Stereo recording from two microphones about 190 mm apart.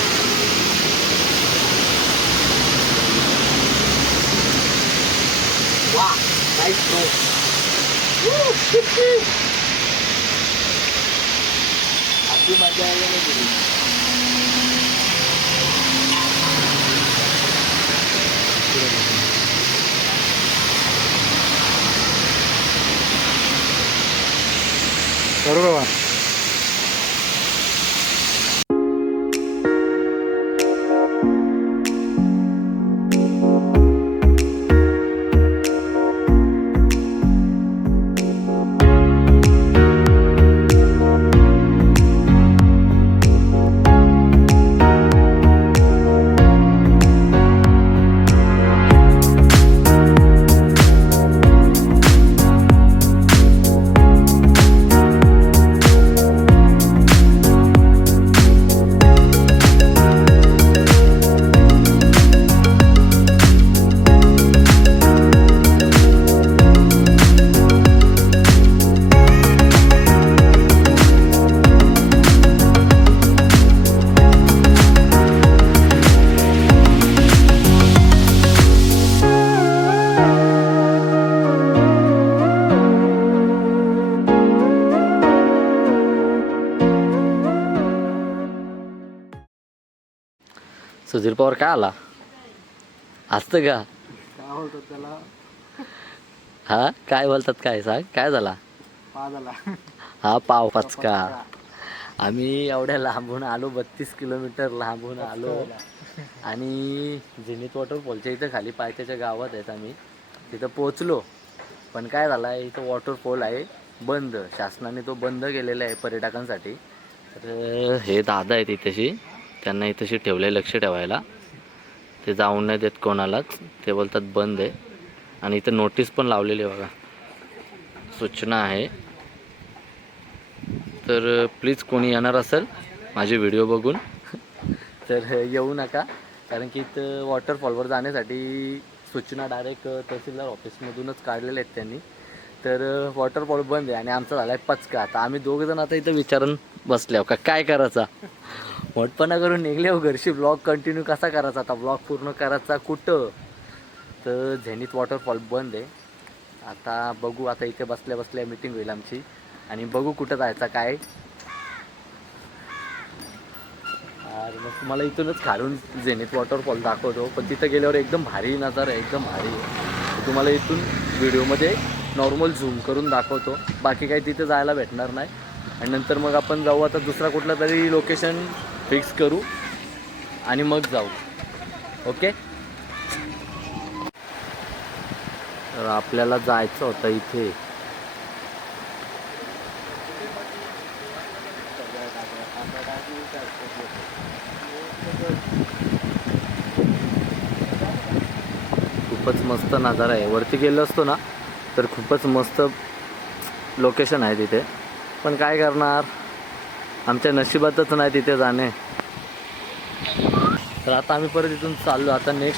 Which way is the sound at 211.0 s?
20° left (ahead or behind).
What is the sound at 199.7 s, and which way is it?
Speech, 10° left (ahead or behind).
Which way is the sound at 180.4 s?
20° left (ahead or behind).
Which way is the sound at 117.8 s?
15° left (ahead or behind).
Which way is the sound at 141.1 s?
15° left (ahead or behind).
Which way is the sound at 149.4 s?
10° left (ahead or behind).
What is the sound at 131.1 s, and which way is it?
Speech, centre (ahead or behind).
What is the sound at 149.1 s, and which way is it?
Speech, 20° left (ahead or behind).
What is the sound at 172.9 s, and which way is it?
Speech, 15° left (ahead or behind).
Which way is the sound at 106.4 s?
15° left (ahead or behind).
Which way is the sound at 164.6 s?
20° left (ahead or behind).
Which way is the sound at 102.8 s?
20° left (ahead or behind).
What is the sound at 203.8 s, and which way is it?
Speech, 10° left (ahead or behind).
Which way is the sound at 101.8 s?
Centre (ahead or behind).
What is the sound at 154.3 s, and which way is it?
Speech, 5° left (ahead or behind).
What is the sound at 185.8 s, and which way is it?
Speech, 10° left (ahead or behind).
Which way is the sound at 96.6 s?
5° right (ahead or behind).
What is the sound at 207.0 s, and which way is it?
Speech, 10° left (ahead or behind).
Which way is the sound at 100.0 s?
10° right (ahead or behind).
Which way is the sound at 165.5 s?
15° left (ahead or behind).